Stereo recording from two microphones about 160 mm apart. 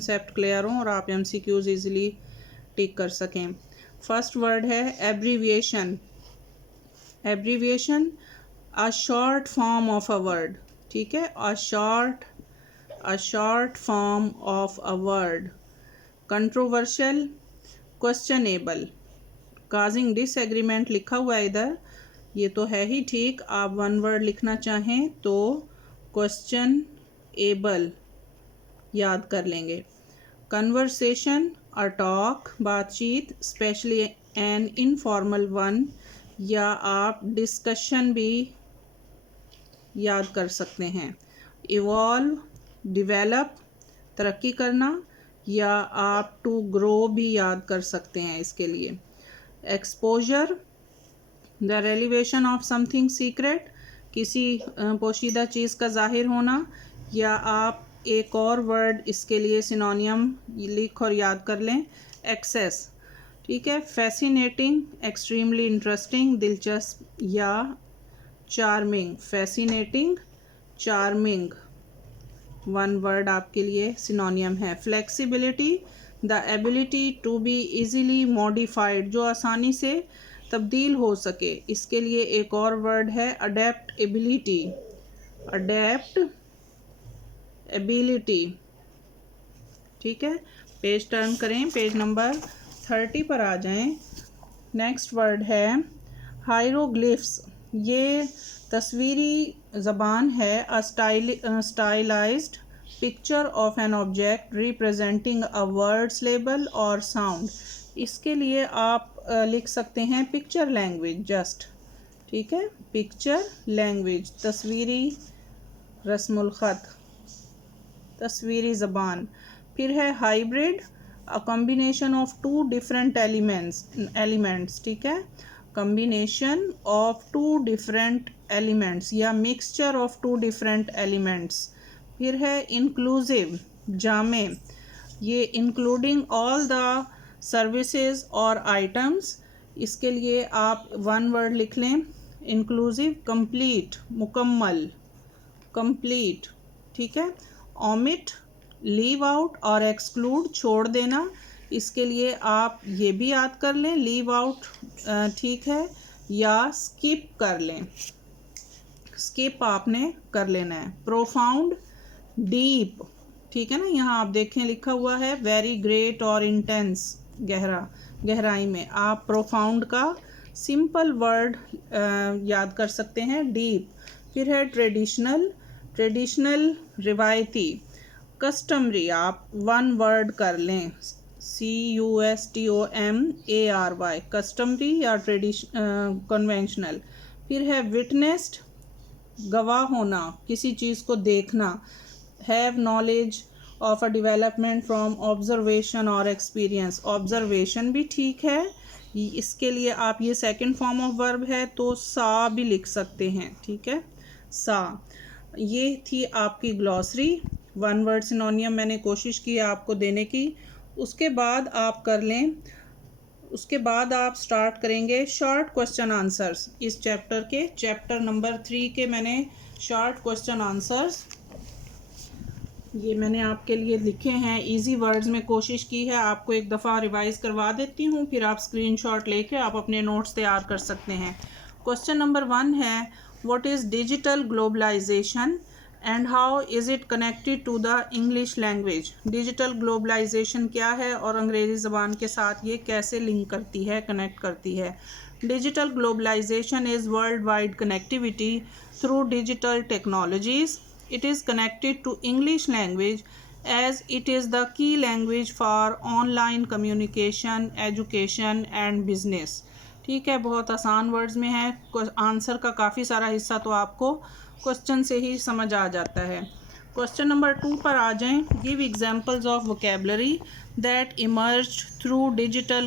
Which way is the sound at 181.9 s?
15° left (ahead or behind).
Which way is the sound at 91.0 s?
10° left (ahead or behind).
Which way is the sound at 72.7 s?
20° left (ahead or behind).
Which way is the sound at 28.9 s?
30° left (ahead or behind).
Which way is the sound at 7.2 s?
25° left (ahead or behind).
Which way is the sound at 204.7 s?
15° left (ahead or behind).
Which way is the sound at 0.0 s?
25° left (ahead or behind).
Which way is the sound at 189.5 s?
20° left (ahead or behind).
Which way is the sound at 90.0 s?
15° left (ahead or behind).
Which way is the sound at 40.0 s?
30° left (ahead or behind).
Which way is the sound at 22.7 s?
30° left (ahead or behind).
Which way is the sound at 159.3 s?
20° left (ahead or behind).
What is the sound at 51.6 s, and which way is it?
Speech, 25° left (ahead or behind).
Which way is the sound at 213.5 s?
20° left (ahead or behind).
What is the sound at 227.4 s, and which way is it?
Speech, 35° left (ahead or behind).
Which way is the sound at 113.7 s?
15° left (ahead or behind).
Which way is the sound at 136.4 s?
20° left (ahead or behind).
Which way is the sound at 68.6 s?
25° left (ahead or behind).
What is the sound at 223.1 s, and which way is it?
A woman's voice, 25° left (ahead or behind).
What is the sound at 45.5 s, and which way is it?
Speech, 25° left (ahead or behind).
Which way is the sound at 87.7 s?
25° left (ahead or behind).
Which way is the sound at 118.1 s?
20° left (ahead or behind).